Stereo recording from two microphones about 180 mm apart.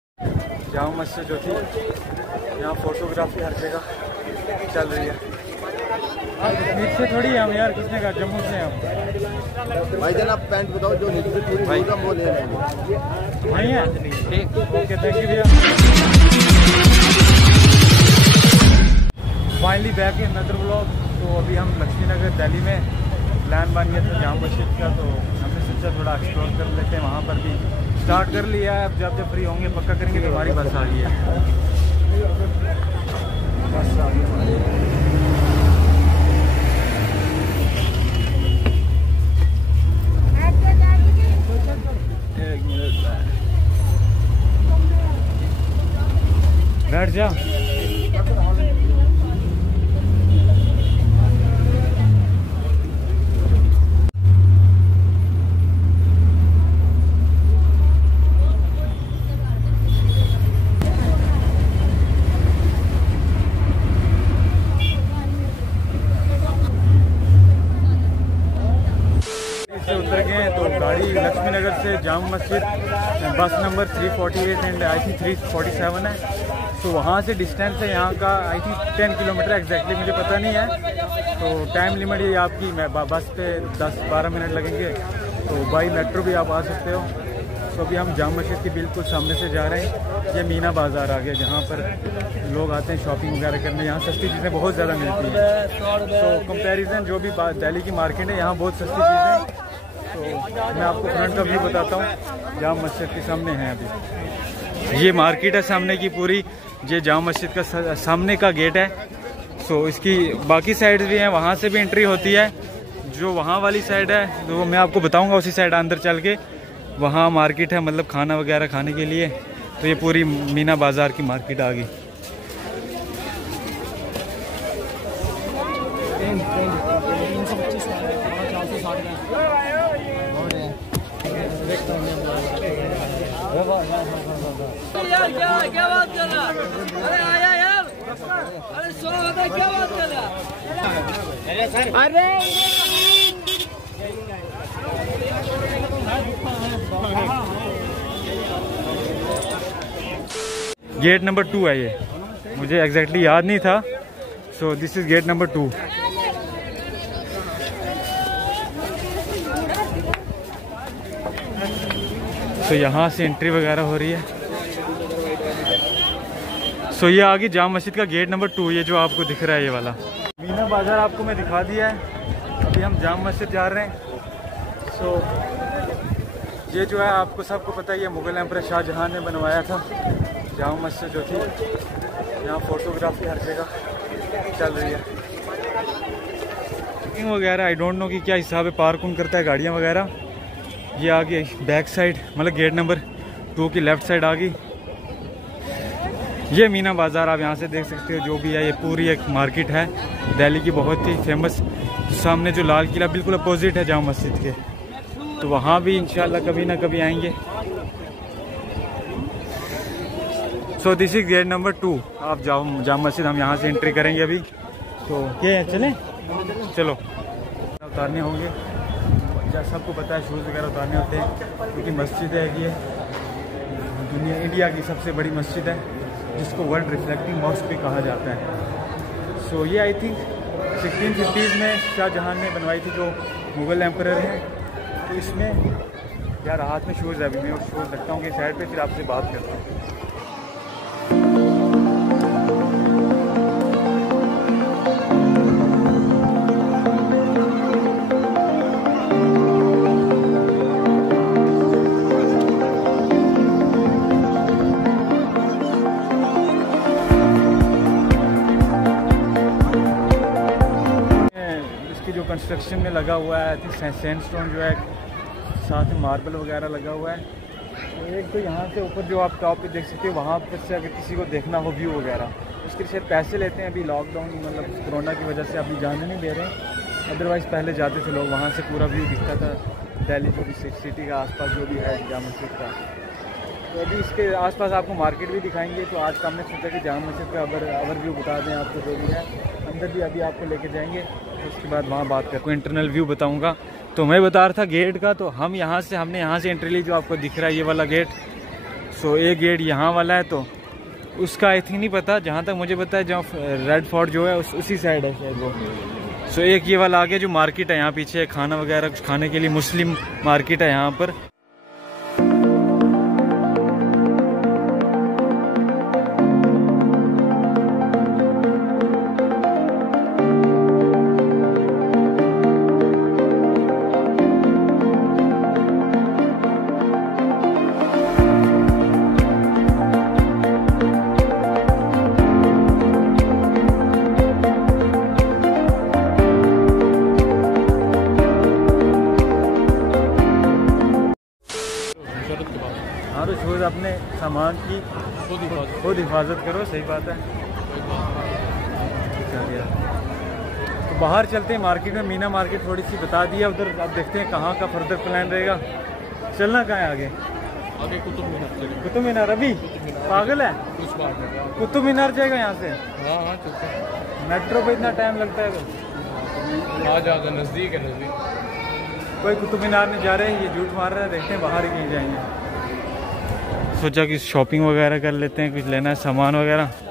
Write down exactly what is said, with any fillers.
जामा मस्जिद जो थी, यहाँ फोटोग्राफी हर जगह चल रही है। नीचे थोड़ी हम यार, किसने कहा जम्मू से हम भाई जान। आप पैंट बताओ जो नीचे पूरी भाई का बोल है नहीं है। ठीक, ओके, थैंक यू भैया। Finally back in another vlog. तो अभी हम लक्ष्मी नगर दिल्ली में प्लान बन गया था जामा मस्जिद का, तो हमने सोचा थोड़ा एक्सप्लोर कर लेते हैं। वहाँ पर भी स्टार्ट कर लिया है, अब जब जब फ्री होंगे पक्का करेंगे। तो हमारी बस आ गई है, बस आ गई हमारी। बैठ जा। उतर गए तो गाड़ी लक्ष्मी नगर से जामा मस्जिद बस नंबर तीन सौ अड़तालीस एंड आई थिंक तीन सौ सैंतालीस है। तो वहाँ से डिस्टेंस है यहाँ का आई थिंक दस किलोमीटर एग्जैक्टली, मुझे पता नहीं है। तो टाइम लिमिट ये आपकी बस पे दस बारह मिनट लगेंगे। तो बाई मेट्रो भी आप आ सकते हो। तो अभी हम जामा मस्जिद के बिल्कुल सामने से जा रहे हैं। ये मीना बाज़ार आ गया, जहाँ पर लोग आते हैं शॉपिंग वगैरह करने। यहाँ सस्ती चीज़ें बहुत ज़्यादा मिलती हैं। तो कंपैरिजन जो भी दिल्ली की मार्केट है, यहाँ बहुत सस्ती चीज़ें। तो मैं आपको फ्रंट का व्यू बताता हूँ। जामा मस्जिद के सामने है अभी ये मार्केट है सामने की पूरी। ये जामा मस्जिद का सामने का गेट है। सो इसकी बाकी साइड भी हैं, वहाँ से भी एंट्री होती है। जो वहाँ वाली साइड है तो मैं आपको बताऊँगा उसी साइड अंदर चल के। वहाँ मार्केट है, मतलब खाना वगैरह खाने के लिए। तो ये पूरी मीना बाज़ार की मार्केट आ गई। क्या क्या बात कर रहा? अरे आया यार, अरे सुनो बता क्या बात कर रहा? अरे गेट नंबर टू है ये, मुझे एग्जैक्टली याद नहीं था। So this is get number two. तो यहाँ से एंट्री वगैरह हो रही है। सो ये आ गई जामा मस्जिद का गेट नंबर टू, ये जो आपको दिख रहा है ये वाला। मीना बाज़ार आपको मैं दिखा दिया है। अभी हम जामा मस्जिद जा रहे हैं। सो ये जो है आपको सबको पता ही है, मुग़ल एम्परर शाहजहाँ ने बनवाया था जामा मस्जिद जो थी। यहाँ फोटोग्राफी हर जगह चल रही है वगैरह। आई डोंट नो कि क्या हिसाब है, पार्किंग करता है गाड़ियाँ वगैरह। ये आ गई बैक साइड, मतलब गेट नंबर टू की लेफ़्ट साइड आ गई। ये मीना बाज़ार आप यहाँ से देख सकते हो, जो भी है ये पूरी एक मार्केट है दिल्ली की बहुत ही फेमस। सामने जो लाल किला बिल्कुल अपोजिट है जामा मस्जिद के, तो वहाँ भी इंशाल्लाह कभी ना कभी आएंगे। So this is get number two. आप जाओ जामा मस्जिद, हम यहाँ से एंट्री करेंगे अभी। तो ये चलें, चलो उतारने होंगे। जैसा सबको पता है शूज़ वगैरह उतारने होते हैं, क्योंकि मस्जिद है ये दुनिया इंडिया की सबसे बड़ी मस्जिद है, जिसको वर्ल्ड रिफ्लेक्टिंग मॉस्क भी कहा जाता है। सो so, ये आई थिंक सिक्सटीन फिफ्टीज़ में शाहजहां ने बनवाई थी, जो मुग़ल एम्परर हैं। तो इसमें यार हाथ में शूज़ है, अभी मैं शूज़ रखता हूँ कि साइड पे, फिर आपसे बात करता हूँ। जो कंस्ट्रक्शन में लगा हुआ है, आई थिंक सैंडस्टोन जो है, साथ में मार्बल वगैरह लगा हुआ है। तो एक तो यहाँ से ऊपर जो आप टॉप पे देख सकते हो, वहाँ पर से अगर किसी को देखना हो व्यू वगैरह, उसके लिए पैसे लेते हैं। अभी लॉकडाउन मतलब कोरोना की वजह से अभी जाने नहीं दे रहे, अदरवाइज़ पहले जाते थे लोग, वहाँ से पूरा व्यू दिखता था दिल्ली जो भी सिटी का आसपास जो भी है जामा मस्जिद का। तो अभी इसके आसपास आपको मार्केट भी दिखाएंगे। तो आज का हमने सोचा कि जामा मस्जिद का अबर ओवरव्यू बता दें आपको, जो भी है अंदर भी अभी आपको लेके जाएंगे, उसके बाद वहाँ बात करते हैं, इंटरनल व्यू बताऊंगा। तो मैं बता रहा था गेट का, तो हम यहाँ से हमने यहाँ से एंट्री ली, जो आपको दिख रहा है ये वाला गेट। सो एक गेट यहाँ वाला है, तो उसका आई थिंक नहीं पता, जहाँ तक मुझे पता है जहाँ रेड फोर्ट जो है उस, उसी साइड है शायद वो। सो एक ये वाला आगे जो मार्केट है, यहाँ पीछे खाना वगैरह कुछ खाने के लिए मुस्लिम मार्केट है यहाँ पर। हाँ तो शूज़ अपने सामान की खुद हिफाजत करो, सही बात है। तो बाहर चलते हैं मार्केट में, मीना मार्केट थोड़ी सी बता दिया उधर, अब देखते हैं कहाँ का फर्दर प्लान रहेगा। चलना कहाँ है आगे? आगे कुतुब मीनार। कुतुब मीनार अभी पागल है, कुछ बात नहीं, कुतुब मीनार जाएगा यहाँ से? हाँ हाँ चलते हैं। मेट्रो पे इतना टाइम लगता है? आ जाएगा, नज़दीक है, नज़दीक। कोई कुतुब मीनार नहीं जा रहे हैं, ये झूठ मार रहा है, देखते हैं बाहर ही कहीं जाएंगे। सोचा कि शॉपिंग वगैरह कर लेते हैं, कुछ लेना है सामान वगैरह।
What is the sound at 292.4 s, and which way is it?
Speech, centre (ahead or behind).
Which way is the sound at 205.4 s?
Centre (ahead or behind).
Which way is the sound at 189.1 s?
20° left (ahead or behind).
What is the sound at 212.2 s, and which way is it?
Speech, 15° left (ahead or behind).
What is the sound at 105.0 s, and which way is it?
A man's voice, centre (ahead or behind).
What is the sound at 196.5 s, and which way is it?
A man's voice, 5° left (ahead or behind).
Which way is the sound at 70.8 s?
20° left (ahead or behind).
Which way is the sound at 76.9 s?
20° left (ahead or behind).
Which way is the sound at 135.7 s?
35° left (ahead or behind).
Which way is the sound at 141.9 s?
65° right (ahead or behind).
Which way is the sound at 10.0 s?
25° left (ahead or behind).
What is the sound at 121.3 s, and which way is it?
A man's voice, 15° right (ahead or behind).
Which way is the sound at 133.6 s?
55° left (ahead or behind).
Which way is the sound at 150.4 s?
Centre (ahead or behind).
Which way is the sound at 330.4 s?
Centre (ahead or behind).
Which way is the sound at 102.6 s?
10° left (ahead or behind).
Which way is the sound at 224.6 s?
15° left (ahead or behind).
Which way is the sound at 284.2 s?
10° left (ahead or behind).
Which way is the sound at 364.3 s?
15° left (ahead or behind).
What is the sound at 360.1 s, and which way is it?
Speech, 15° left (ahead or behind).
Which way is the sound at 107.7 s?
15° left (ahead or behind).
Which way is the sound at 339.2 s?
Centre (ahead or behind).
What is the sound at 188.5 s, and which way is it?
A man's voice, centre (ahead or behind).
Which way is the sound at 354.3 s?
15° left (ahead or behind).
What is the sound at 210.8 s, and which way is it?
A man's voice, 10° left (ahead or behind).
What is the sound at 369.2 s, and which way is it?
Speech, 10° left (ahead or behind).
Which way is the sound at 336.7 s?
Centre (ahead or behind).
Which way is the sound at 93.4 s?
15° left (ahead or behind).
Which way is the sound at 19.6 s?
10° left (ahead or behind).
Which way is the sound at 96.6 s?
20° left (ahead or behind).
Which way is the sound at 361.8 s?
15° left (ahead or behind).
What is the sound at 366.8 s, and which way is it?
A man's voice, 65° left (ahead or behind).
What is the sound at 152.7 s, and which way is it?
Speech, 10° left (ahead or behind).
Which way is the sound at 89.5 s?
15° left (ahead or behind).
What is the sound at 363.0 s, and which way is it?
Speech, 60° left (ahead or behind).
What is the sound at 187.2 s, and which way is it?
A man's voice, 5° left (ahead or behind).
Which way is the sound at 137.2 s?
35° left (ahead or behind).